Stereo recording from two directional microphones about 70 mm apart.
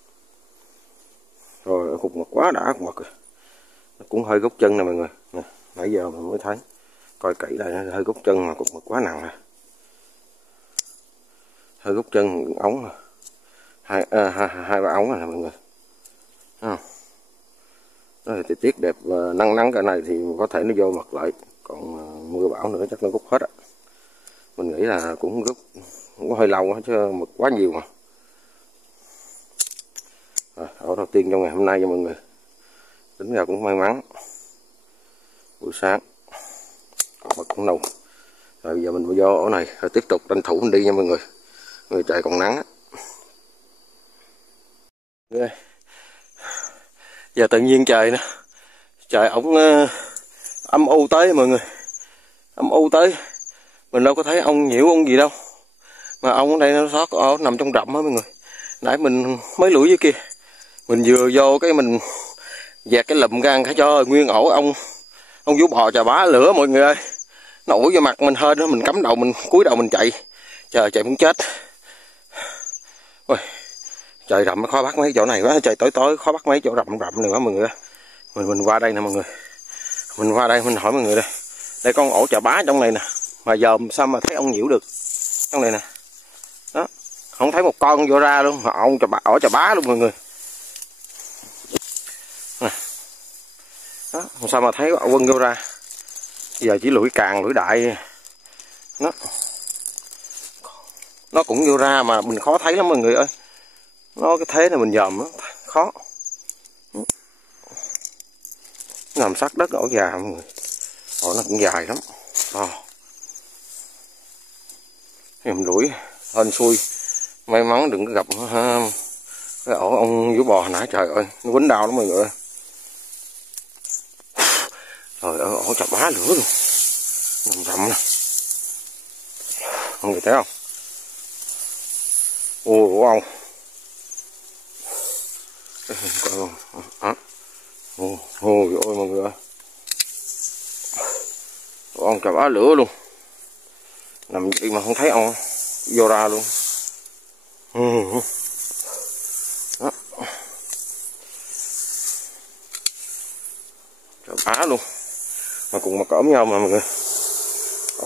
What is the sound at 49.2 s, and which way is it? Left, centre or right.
Speech, right.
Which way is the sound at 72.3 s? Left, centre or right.
Centre.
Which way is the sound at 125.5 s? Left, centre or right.
Centre.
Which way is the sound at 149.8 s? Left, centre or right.
Centre.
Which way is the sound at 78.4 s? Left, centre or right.
Centre.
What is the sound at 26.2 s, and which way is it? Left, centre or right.
Speech, right.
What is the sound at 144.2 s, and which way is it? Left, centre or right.
Insect, centre.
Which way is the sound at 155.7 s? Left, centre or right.
Right.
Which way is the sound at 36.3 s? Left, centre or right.
Right.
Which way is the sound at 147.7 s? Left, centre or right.
Centre.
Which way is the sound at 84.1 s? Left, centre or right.
Right.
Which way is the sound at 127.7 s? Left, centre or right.
Centre.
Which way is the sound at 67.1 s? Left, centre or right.
Centre.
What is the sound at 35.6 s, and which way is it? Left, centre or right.
Speech, centre.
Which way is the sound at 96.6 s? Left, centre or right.
Centre.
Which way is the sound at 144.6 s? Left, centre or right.
Centre.